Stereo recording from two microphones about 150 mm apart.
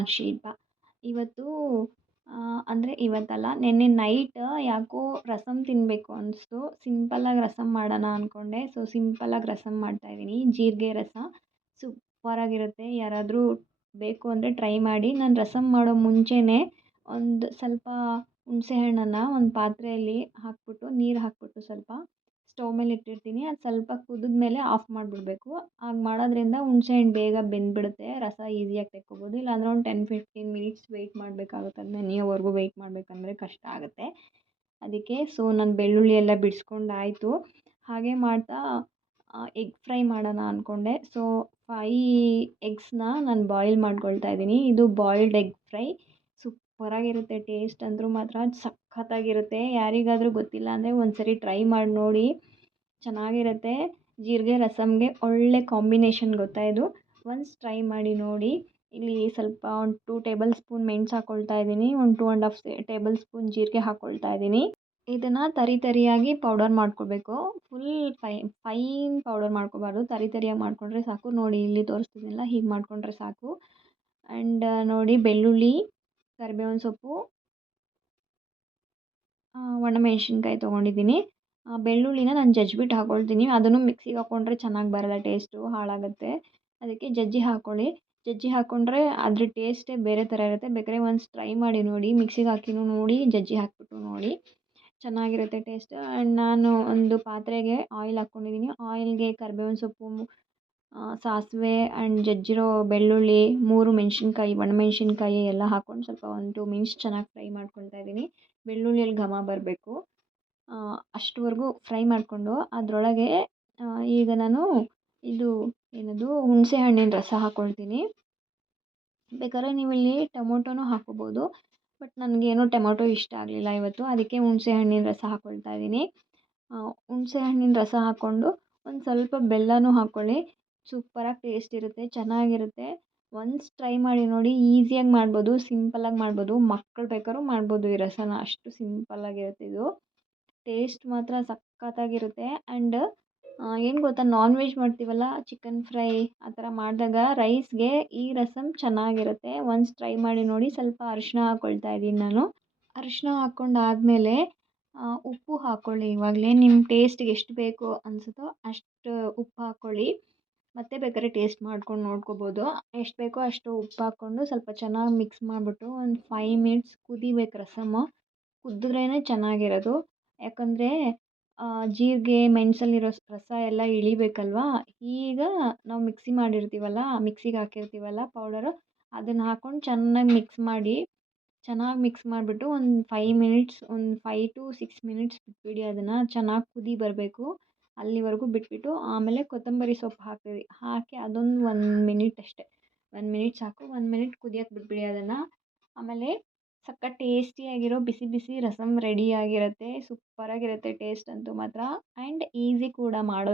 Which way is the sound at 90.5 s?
40° right (ahead or behind).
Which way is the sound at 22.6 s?
45° right (ahead or behind).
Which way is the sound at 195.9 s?
Centre (ahead or behind).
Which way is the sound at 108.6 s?
40° right (ahead or behind).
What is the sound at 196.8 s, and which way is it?
A woman's voice, 45° right (ahead or behind).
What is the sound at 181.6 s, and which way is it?
A woman's voice, 45° right (ahead or behind).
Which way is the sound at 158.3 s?
45° right (ahead or behind).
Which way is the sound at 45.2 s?
45° right (ahead or behind).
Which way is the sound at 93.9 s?
30° right (ahead or behind).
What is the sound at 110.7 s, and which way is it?
Speech, 35° right (ahead or behind).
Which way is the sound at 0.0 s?
45° right (ahead or behind).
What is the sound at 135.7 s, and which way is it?
A woman's voice, 40° right (ahead or behind).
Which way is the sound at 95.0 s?
45° right (ahead or behind).